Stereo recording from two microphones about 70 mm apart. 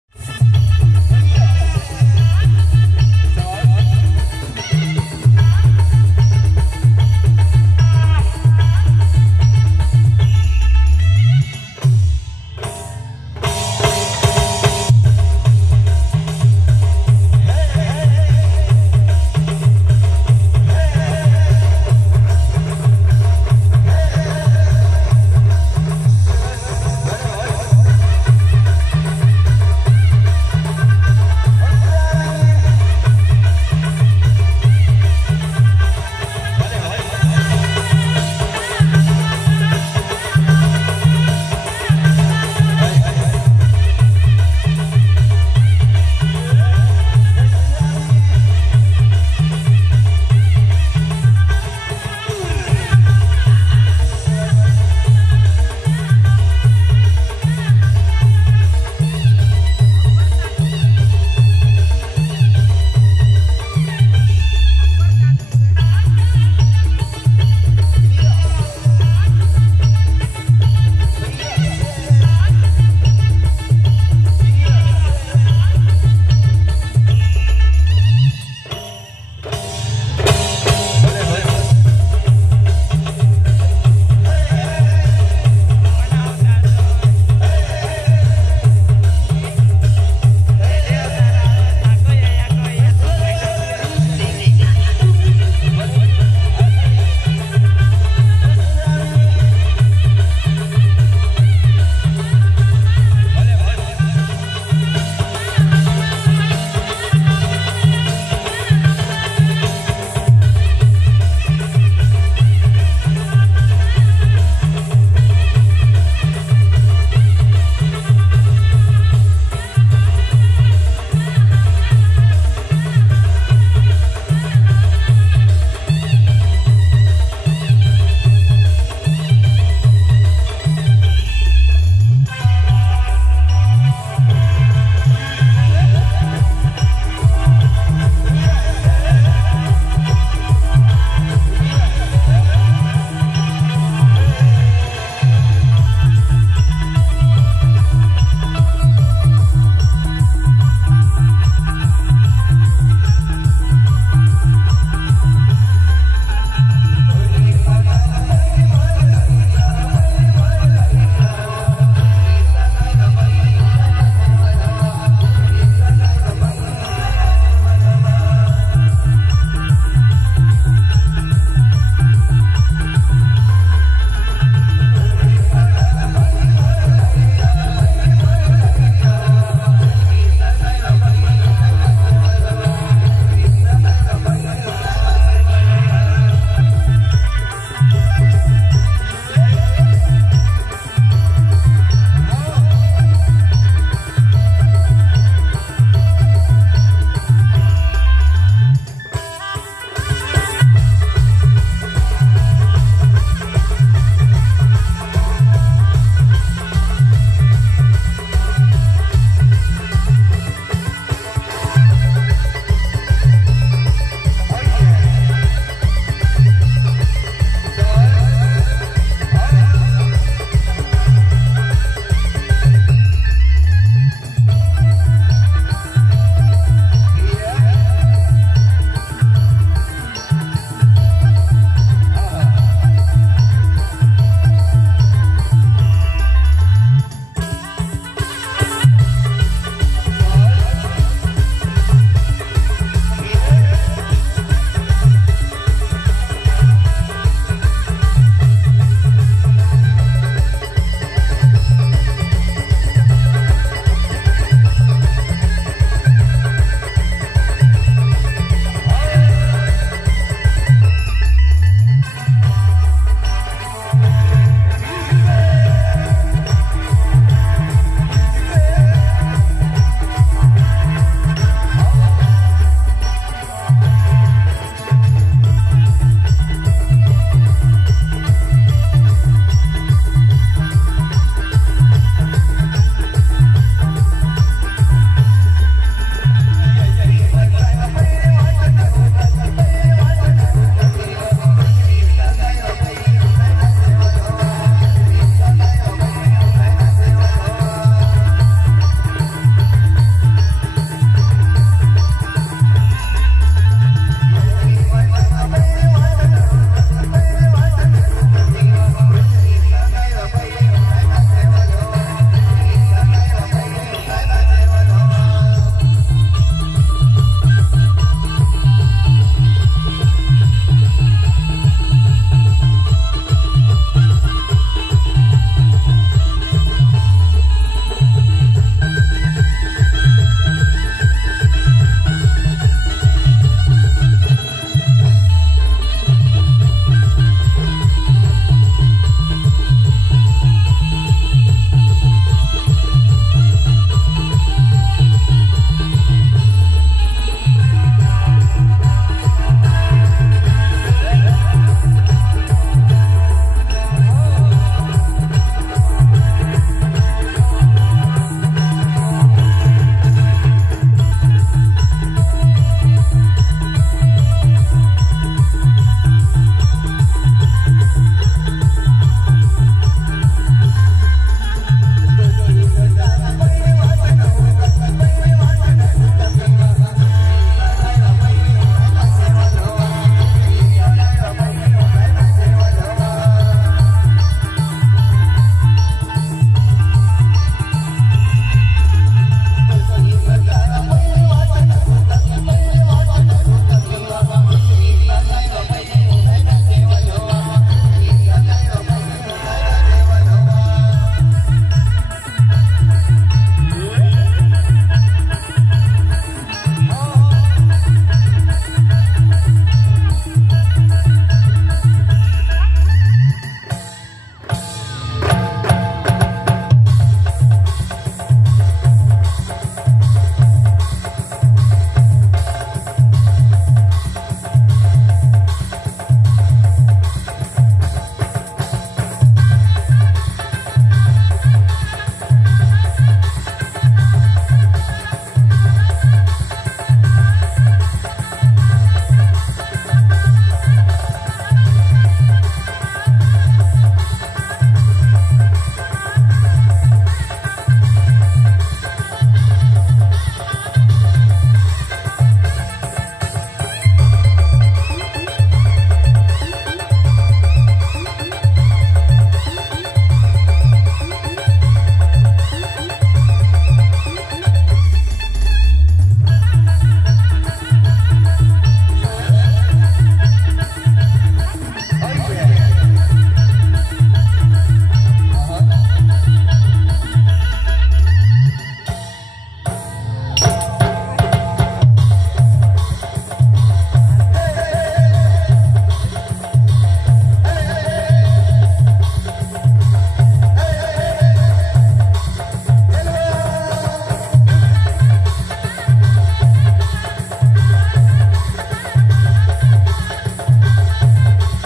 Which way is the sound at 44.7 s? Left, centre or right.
Centre.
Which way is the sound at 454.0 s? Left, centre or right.
Right.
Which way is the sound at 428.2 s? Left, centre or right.
Right.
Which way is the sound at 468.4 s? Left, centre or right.
Right.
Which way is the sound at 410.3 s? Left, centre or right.
Right.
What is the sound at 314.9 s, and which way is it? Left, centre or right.
Music, right.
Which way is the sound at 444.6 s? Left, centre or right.
Right.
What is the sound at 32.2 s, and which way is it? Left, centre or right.
Music, left.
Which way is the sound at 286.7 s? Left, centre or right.
Right.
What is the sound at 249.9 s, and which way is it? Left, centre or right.
Music, right.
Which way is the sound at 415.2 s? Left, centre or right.
Right.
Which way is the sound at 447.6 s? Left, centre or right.
Right.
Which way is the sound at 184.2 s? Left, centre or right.
Right.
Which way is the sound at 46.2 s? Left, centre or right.
Left.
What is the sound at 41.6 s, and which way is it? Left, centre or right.
Music, centre.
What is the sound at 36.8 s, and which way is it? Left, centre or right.
Music, centre.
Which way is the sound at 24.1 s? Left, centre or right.
Centre.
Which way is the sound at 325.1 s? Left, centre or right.
Right.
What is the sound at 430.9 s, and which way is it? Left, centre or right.
Music, right.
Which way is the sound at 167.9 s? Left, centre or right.
Right.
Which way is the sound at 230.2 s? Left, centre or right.
Right.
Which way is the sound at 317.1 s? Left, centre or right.
Right.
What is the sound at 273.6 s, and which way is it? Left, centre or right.
Music, right.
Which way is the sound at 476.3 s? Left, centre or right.
Right.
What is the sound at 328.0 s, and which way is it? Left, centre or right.
Music, right.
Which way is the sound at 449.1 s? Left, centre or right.
Right.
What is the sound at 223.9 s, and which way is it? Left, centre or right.
Music, right.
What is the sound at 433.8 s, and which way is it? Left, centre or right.
Music, right.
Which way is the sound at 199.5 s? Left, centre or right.
Right.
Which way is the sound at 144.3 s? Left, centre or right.
Centre.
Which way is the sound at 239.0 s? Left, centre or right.
Right.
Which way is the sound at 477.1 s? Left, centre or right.
Right.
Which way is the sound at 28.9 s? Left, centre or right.
Left.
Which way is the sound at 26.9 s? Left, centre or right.
Left.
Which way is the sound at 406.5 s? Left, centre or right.
Right.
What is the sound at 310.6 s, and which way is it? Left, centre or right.
Music, right.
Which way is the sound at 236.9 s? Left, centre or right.
Right.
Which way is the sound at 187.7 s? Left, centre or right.
Right.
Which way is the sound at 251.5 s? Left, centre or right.
Right.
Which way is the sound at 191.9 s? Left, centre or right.
Right.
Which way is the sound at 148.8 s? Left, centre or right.
Right.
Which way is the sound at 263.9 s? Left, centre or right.
Right.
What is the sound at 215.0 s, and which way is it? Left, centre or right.
Music, right.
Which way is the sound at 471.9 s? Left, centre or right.
Right.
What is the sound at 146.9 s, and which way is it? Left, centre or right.
Music, centre.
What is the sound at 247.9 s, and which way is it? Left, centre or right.
Music, right.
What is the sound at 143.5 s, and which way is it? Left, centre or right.
Music, centre.